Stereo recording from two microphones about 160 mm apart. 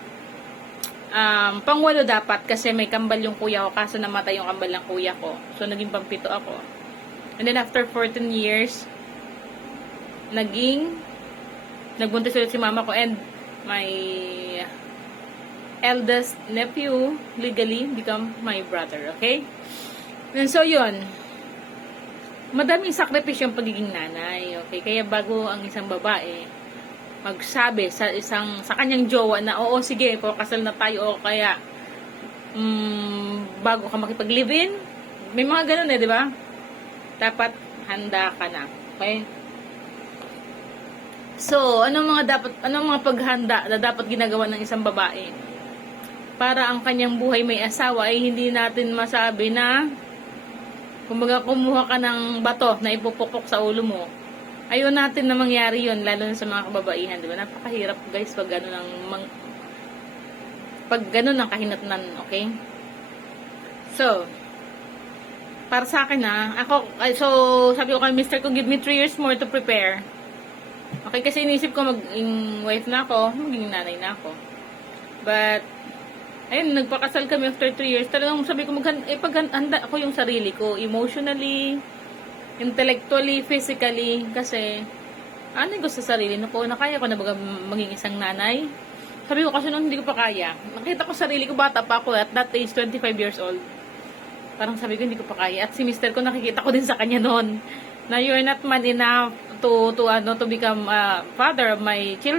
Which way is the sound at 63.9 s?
10° left (ahead or behind).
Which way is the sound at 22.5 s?
15° left (ahead or behind).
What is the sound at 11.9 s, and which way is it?
A woman's voice, 10° left (ahead or behind).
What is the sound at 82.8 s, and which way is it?
Speech, 15° left (ahead or behind).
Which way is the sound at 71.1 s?
15° left (ahead or behind).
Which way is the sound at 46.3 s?
10° left (ahead or behind).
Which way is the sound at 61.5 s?
15° left (ahead or behind).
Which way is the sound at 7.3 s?
15° left (ahead or behind).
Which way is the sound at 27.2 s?
10° left (ahead or behind).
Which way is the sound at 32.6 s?
20° left (ahead or behind).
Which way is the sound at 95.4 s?
10° left (ahead or behind).